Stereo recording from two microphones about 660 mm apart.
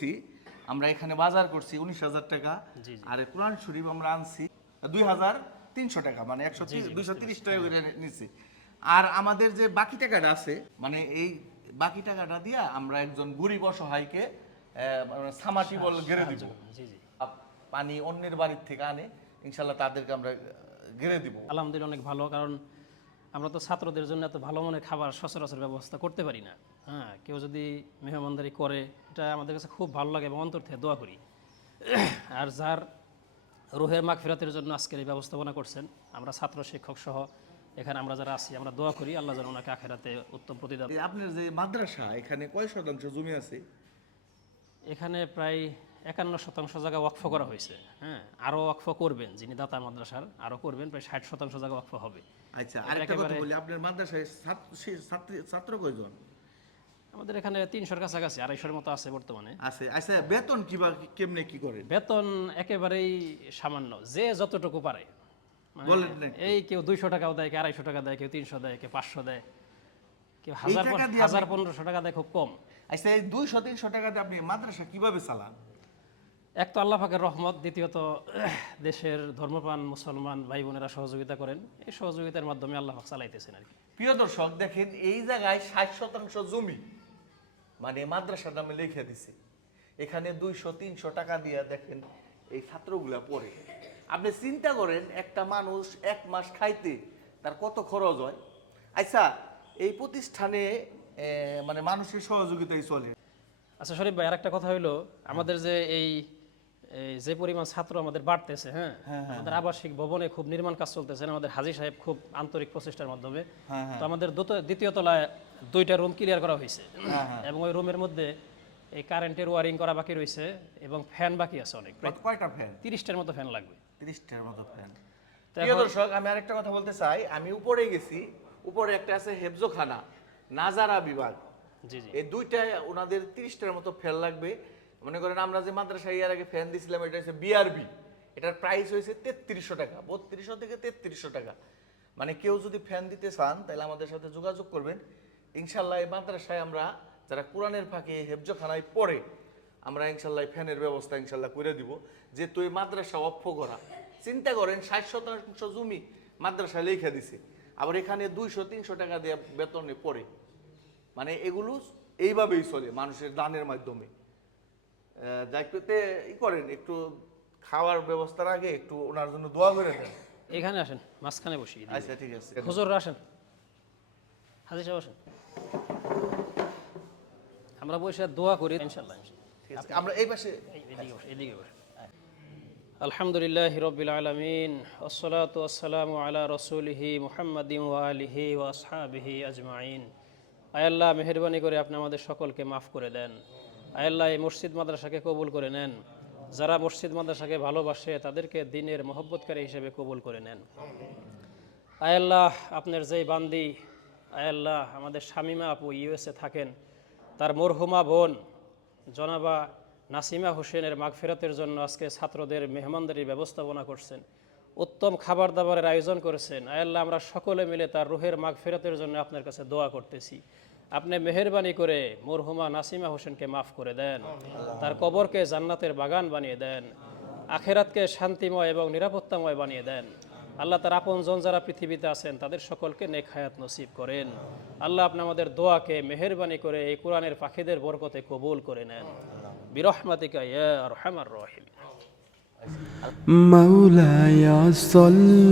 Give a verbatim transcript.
আমরা এখানে বাজার করছি উনিশ হাজার টাকা, আর কোরআন শরীফ আমরা আনছি দুই হাজার তিনশো টাকা, মানে একশো দুইশো তিরিশ টাকা করে নিচ্ছি। আর আমাদের যে বাকি টাকাটা আছে, মানে এই বাকি টাকাটা দিয়া আমরা একজন গরিব অসহায়কে সামাটিবল গেড়ে দিব। পানি অন্যের বাড়ির থেকে আনে, ইনশাল্লাহ তাদেরকে আমরা গেড়ে দিব। আলহামদুলিল্লাহ অনেক ভালো, কারণ আমরা তো ছাত্রদের জন্য এত ভালো মনে খাবার সচরাচর ব্যবস্থা করতে পারি না। হ্যাঁ, কেউ যদি মেহমানদারি করে এটা আমাদের কাছে খুব ভালো লাগে এবং অন্তর থেকে দোয়া করি। আর যার রুহের মাগফিরাতের জন্য আজকের এই ব্যবস্থাপনা করছেন, আমরা ছাত্র শিক্ষক সহ এখানে আমরা যারা আছি আমরা দোয়া করি আল্লাহ যেন ওনাকে আখিরাতে উত্তম প্রতিদান। আপনার যে মাদ্রাসা, এখানে কয় শতাংশ জমি আছে? এখানে প্রায় একান্ন শতাংশ জায়গা ওয়াকফ করা হয়েছে। হ্যাঁ, আরও ওয়াকফ করবেন যিনি দাতা মাদ্রাসার, আরও করবেন, প্রায় ষাট শতাংশ জায়গা ওয়াকফ হবে। আচ্ছা, আরেকটা কথা বলি, আপনার মাদ্রাসায় ছাত্র কয়জন? আমাদের এখানে তিনশোর কাছাকাছি, আড়াইশোর মতো আছে বর্তমানে আছে। আচ্ছা, বেতন কিভাবে কেমনে কি করে? বেতন একেবারেই সামান্য, যে যতটুকু পারে। এই কেউ দুইশো টাকাও দেয়, কেউ আড়াইশো টাকা দেয়, কেউ তিনশো দেয়, কেউ পাঁচশো দেয়, কেউ হাজার হাজার পনেরোশো টাকা দেয়, খুব কম। আচ্ছা, এই দুইশো তিনশো টাকা দিয়ে আপনি মাদ্রাসা কিভাবে চালান? এক তো আল্লাহ পাকের রহমত, দ্বিতীয়ত দেশের ধর্মপ্রাণ মুসলমান ভাই বোনেরা সহযোগিতা করেন, এই সহযোগিতার মাধ্যমে আল্লাহ পাক চালাইতেছেন আর কি। প্রিয় দর্শক, দেখেন এই জায়গায় ষাট শতাংশ জমি মানে মাদ্রাসার নামে লিখে দিছে, এখানে দুইশো তিনশো টাকা দিয়ে দেখেন এই ছাত্রগুলা পড়ে। আপনি চিন্তা করেন একটা মানুষ এক মাস খাইতে তার কত খরচ হয়। আচ্ছা, এই প্রতিষ্ঠানে মানে মানুষের সহযোগিতাই চলে। আচ্ছা শরীফ ভাই, আর একটা কথা হইলো, আমাদের যে এই যে পরিমাণ ছাত্র আমাদের বাড়তেছে, হ্যাঁ, আমাদের আবাসিক ভবনে খুব নির্মাণ কাজ চলতেছে, আমাদের হাজী সাহেব খুব আন্তরিক প্রচেষ্টার মাধ্যমে। তো আমাদের দ্বিতীয় তলায় দুইটা রুম ক্লিয়ার করা হয়েছে এবং ওই রুমের মধ্যে এই কারেন্টের ওয়ারিং করা বাকি রয়েছে এবং ফ্যান বাকি আছে অনেক, প্রায় কয়টা ফ্যান? তিরিশটার মতো ফ্যান লাগবে। তিরিশটার মতো ফ্যান। প্রিয় দর্শক, আমি আরেকটা কথা বলতে চাই, আমি উপরে গেছি, উপরে একটা আছে হেফজোখানা, নাজারা বিভাগ, জি জি, এই দুইটা ওনাদের তিরিশটার মতো ফ্যান লাগবে। মনে করেন আমরা যে মাদ্রাসায় এর আগে ফ্যান দিয়েছিলাম, এটা হচ্ছে বিআরবি, এটার প্রাইস হয়েছে তেত্রিশশো টাকা, বত্রিশশো থেকে তেত্রিশশো টাকা। মানে কেউ যদি ফ্যান দিতে চান তাহলে আমাদের সাথে যোগাযোগ করবেন। ইনশাল্লাহ এই মাদ্রাসায় আমরা যারা কোরআনের ফাঁকে হেফজোখানায় পড়ে, আমরা ইনশাল্লাহ ফ্যানের ব্যবস্থা ইনশাল্লাহ করে দিব। যেহেতু এই মাদ্রাসা অক্ষ করা, চিন্তা করেন ষাট শতাংশ জমি মাদ্রাসায় লিখে দিছে, আবার এখানে দুইশো তিনশো টাকা দিয়ে বেতনে পড়ে। মানে এগুলো এইভাবেই চলে মানুষের দানের মাধ্যমে। যাইতে ই করেন, একটু খাওয়ার ব্যবস্থার আগে একটু ওনার জন্য দোয়া করে দেন। এখানে আসেন, মাঝখানে বসি। আচ্ছা ঠিক আছে, হুজুররা আসেন, হাজী সাহেব আসেন, আমরা বসে দোয়া করি ইনশাআল্লাহ। আমরা এই পাশে এদিকে বসি, এদিকে বসি। আলহামদুলিল্লাহি রাব্বিল আলামিন, ওয়াসসালাতু ওয়াসসালামু আলা রাসূলিহি মুহাম্মাদিন ওয়া আলিহি ওয়া আসহাবিহি আজমাইন। আয় আল্লাহ, মেহেরবানি করে আপনি আমাদের সকলকে মাফ করে দেন। আয় আল্লাহ, এই মসজিদ মাদ্রাসাকে কবুল করে নেন। যারা মসজিদ মাদ্রাসাকে ভালোবাসে তাদেরকে দ্বীনের মহব্বতকারী হিসেবে কবুল করে নেন। আয় আল্লাহ, আপনার যেই বান্দি, আয় আল্লাহ, আমাদের শামিমা আপু ইউএসএ থাকেন, তার মরহুমা বোন জনাবা নাসিমা হোসেনের মাগফিরাতের জন্য আজকে ছাত্রদের মেহমানদারির ব্যবস্থাপনা করছেন, উত্তম খাবার দাবারের আয়োজন করেছেন। আয় আল্লাহ, আমরা সকলে মিলে তার রুহের মাগফিরাতের জন্য আপনার কাছে দোয়া করতেছি। আপনি মেহেরবানি করে মরহুমা নাসিমা হোসেনকে মাফ করে দেন, তার কবরকে জান্নাতের বাগান বানিয়ে দেন, আখেরাতকে শান্তিময় এবং নিরাপত্তাময় বানিয়ে দেন। আল্লাহ, তার আপনজন যারা পৃথিবীতে আছেন তাদের সকলকে নেক হায়াত নসিব করেন। আল্লাহ, আপনি আমাদের দোয়াকে মেহেরবানি করে এই কোরআনের পাখিদের বরকতে কবুল করে নেন। বিরহমাতিকা ইয়া আরহামার রাহিম। মাওলায়া সাল্লি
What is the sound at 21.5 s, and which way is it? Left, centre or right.
A man's voice, left.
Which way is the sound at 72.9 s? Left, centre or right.
Right.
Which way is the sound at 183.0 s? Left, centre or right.
Left.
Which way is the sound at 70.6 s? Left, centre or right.
Right.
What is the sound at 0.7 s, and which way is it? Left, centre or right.
A man's voice, right.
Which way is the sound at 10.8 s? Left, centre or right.
Right.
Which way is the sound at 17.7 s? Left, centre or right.
Right.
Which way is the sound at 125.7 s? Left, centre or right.
Right.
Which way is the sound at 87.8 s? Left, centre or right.
Right.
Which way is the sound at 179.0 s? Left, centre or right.
Left.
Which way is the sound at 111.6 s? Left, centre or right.
Left.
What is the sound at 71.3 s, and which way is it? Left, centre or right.
A man's voice, left.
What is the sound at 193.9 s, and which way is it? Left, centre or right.
A man's voice, left.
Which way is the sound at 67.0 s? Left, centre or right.
Left.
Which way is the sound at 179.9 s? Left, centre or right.
Right.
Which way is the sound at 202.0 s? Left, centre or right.
Left.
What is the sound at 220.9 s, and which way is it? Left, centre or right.
A man's voice, left.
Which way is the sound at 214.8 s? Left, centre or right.
Left.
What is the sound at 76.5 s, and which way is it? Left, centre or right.
A man's voice, left.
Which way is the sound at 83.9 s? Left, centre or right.
Right.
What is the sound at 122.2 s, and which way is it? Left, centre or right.
A man's voice, right.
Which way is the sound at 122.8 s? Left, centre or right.
Left.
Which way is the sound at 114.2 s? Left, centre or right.
Left.